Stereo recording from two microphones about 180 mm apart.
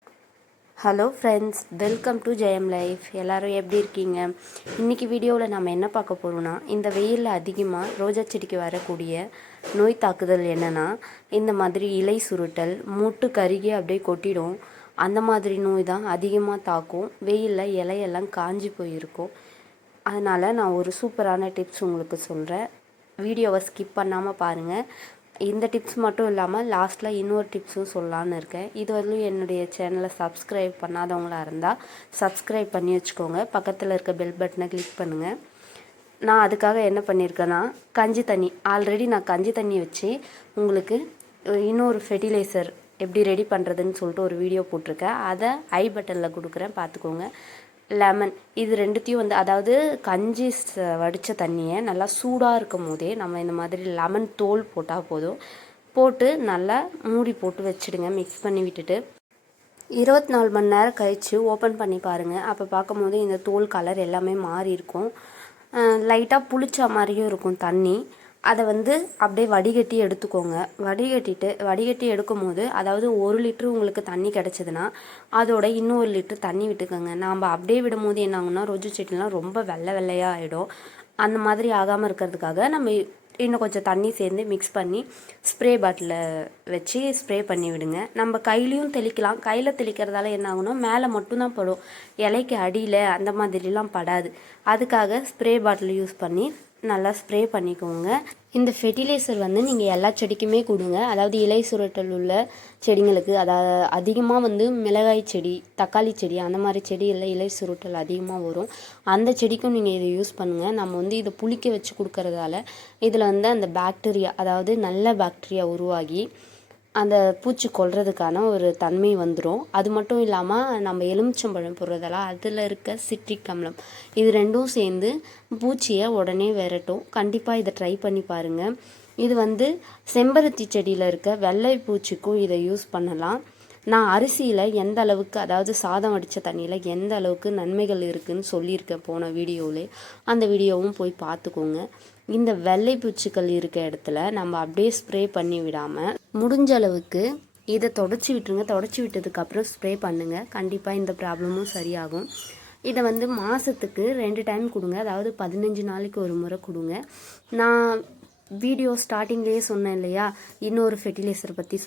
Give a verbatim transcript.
Hello friends, welcome to Jayam life. எல்லோரும் எப்படி இருக்கீங்க? இன்றைக்கி வீடியோவில் நம்ம என்ன பார்க்க போகிறோம்னா, இந்த வெயிலில் அதிகமாக ரோஜா செடிக்கு வரக்கூடிய நோய் தாக்குதல் என்னென்னா, இந்த மாதிரி இலை சுருட்டல், மூட்டு கருகி அப்படியே கொட்டிடும். அந்த மாதிரி நோய் தான் அதிகமாக தாக்கும். வெயிலில் இலையெல்லாம் காஞ்சி போயிருக்கும். அதனால் நான் ஒரு சூப்பரான டிப்ஸ் உங்களுக்கு சொல்கிறேன். வீடியோவை ஸ்கிப் பண்ணாமல் பாருங்கள். இந்த டிப்ஸ் மட்டும் இல்லாமல் லாஸ்ட்டில் இன்னொரு டிப்ஸும் சொல்லலான்னு இருக்கேன். இது வரையிலும் என்னுடைய சேனலை சப்ஸ்கிரைப் பண்ணாதவங்களாக இருந்தால் சப்ஸ்கிரைப் பண்ணி வச்சுக்கோங்க. பக்கத்தில் இருக்க பெல் பட்டனை கிளிக் பண்ணுங்கள். நான் அதுக்காக என்ன பண்ணியிருக்கேன்னா, கஞ்சி தண்ணி ஆல்ரெடி நான் கஞ்சி தண்ணி வச்சு உங்களுக்கு இன்னொரு ஃபெர்டிலைசர் எப்படி ரெடி பண்ணுறதுன்னு சொல்லிட்டு ஒரு வீடியோ போட்டிருக்கேன். அதை ஐ பட்டனில் கொடுக்குறேன், பார்த்துக்கோங்க. லெமன், இது ரெண்டுத்தையும் வந்து, அதாவது கஞ்சி வடித்த தண்ணியை நல்லா சூடாக இருக்கும் போதே நம்ம இந்த மாதிரி லெமன் தோல் போட்டால் போதும். போட்டு நல்லா மூடி போட்டு வச்சுடுங்க. மிக்ஸ் பண்ணி விட்டுட்டு இருபத்தி நாலு மணி நேரம் கழித்து ஓப்பன் பண்ணி பாருங்கள். அப்போ பார்க்கும்போது இந்த தோல் கலர் எல்லாமே மாறி இருக்கும். லைட்டாக புளிச்ச மாதிரியும் இருக்கும் தண்ணி. அதை வந்து அப்படியே வடிகட்டி எடுத்துக்கோங்க. வடிகட்டிட்டு வடிகட்டி எடுக்கும் போது, அதாவது ஒரு லிட்ரு உங்களுக்கு தண்ணி கிடச்சிதுன்னா அதோட இன்னொரு லிட்ரு தண்ணி விட்டுக்கோங்க. நாம் அப்படியே விடும் போது என்ன ஆகும்னா, ரோஜா செடிலாம் ரொம்ப வெள்ளை வெள்ளையாக ஆகிடும். அந்த மாதிரி ஆகாமல் இருக்கிறதுக்காக நம்ம இன்னும் கொஞ்சம் தண்ணி சேர்ந்து மிக்ஸ் பண்ணி ஸ்ப்ரே பாட்டிலில் வச்சு ஸ்ப்ரே பண்ணி விடுங்க. நம்ம கையிலையும் தெளிக்கலாம். கையில் தெளிக்கிறதால என்ன ஆகும்னா, மேலே மட்டும்தான் படும், இலைக்கு அடியில் அந்த மாதிரிலாம் படாது. அதுக்காக ஸ்ப்ரே பாட்டில் யூஸ் பண்ணி நல்லா ஸ்ப்ரே பண்ணிக்கோங்க. இந்த ஃபெர்டிலைசர் வந்து நீங்கள் எல்லா செடிக்குமே கொடுங்க. அதாவது இலை சுருட்டல் உள்ள செடிங்களுக்கு, அதாவது அதிகமாக வந்து மிளகாய் செடி, தக்காளி செடி, அந்த மாதிரி செடியில் இலை சுருட்டல் அதிகமாக வரும். அந்த செடிக்கும் நீங்கள் இதை யூஸ் பண்ணுங்கள். நம்ம வந்து இதை புளிக்க வச்சு கொடுக்கறதால இதில் வந்து அந்த பாக்டீரியா, அதாவது நல்ல பாக்டீரியா உருவாகி அந்த பூச்சி கொல்றதுக்கான ஒரு தன்மை வந்துடும். அது மட்டும் இல்லாமல் நம்ம எலுமிச்சம்பழம் போடுறதெல்லாம் அதில் இருக்க சிட்ரிக் அமிலம், இது ரெண்டும் சேர்ந்து பூச்சியை உடனே விரட்டும். கண்டிப்பாக இதை ட்ரை பண்ணி பாருங்கள். இது வந்து செம்பருத்தி செடியில் இருக்க வெள்ளை பூச்சிக்கும் இதை யூஸ் பண்ணலாம். நான் அரிசியில் எந்த அளவுக்கு, அதாவது சாதம் வடித்த தண்ணியில் எந்த அளவுக்கு நன்மைகள் இருக்குதுன்னு சொல்லியிருக்கேன் போன வீடியோவிலே. அந்த வீடியோவும் போய் பார்த்துக்கோங்க. இந்த வெள்ளை பூச்சிகள் இருக்க இடத்துல நம்ம அப்படியே ஸ்ப்ரே பண்ணி விடாமல் முடிஞ்ச அளவுக்கு இதை தொடச்சி விட்டுருங்க. தொடச்சி விட்டதுக்கப்புறம் ஸ்ப்ரே பண்ணுங்கள். கண்டிப்பாக இந்த ப்ராப்ளமும் சரியாகும். இதை வந்து மாதத்துக்கு ரெண்டு டைம் கொடுங்க. அதாவது பதினஞ்சு நாளைக்கு ஒரு முறை கொடுங்க. நான் வீடியோ ஸ்டார்டிங்லேயே சொன்னேன் இல்லையா, இன்னொரு ஃபெர்டிலைசர் பற்றி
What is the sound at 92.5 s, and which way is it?
A woman's voice, centre (ahead or behind).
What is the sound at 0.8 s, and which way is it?
A woman's voice, 15° left (ahead or behind).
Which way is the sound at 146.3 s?
25° left (ahead or behind).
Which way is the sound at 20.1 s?
Centre (ahead or behind).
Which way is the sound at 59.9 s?
15° left (ahead or behind).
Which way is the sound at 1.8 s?
Centre (ahead or behind).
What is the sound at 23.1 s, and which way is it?
A woman's voice, centre (ahead or behind).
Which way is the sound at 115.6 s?
5° left (ahead or behind).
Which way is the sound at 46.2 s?
Centre (ahead or behind).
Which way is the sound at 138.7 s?
10° left (ahead or behind).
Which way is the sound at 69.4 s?
15° left (ahead or behind).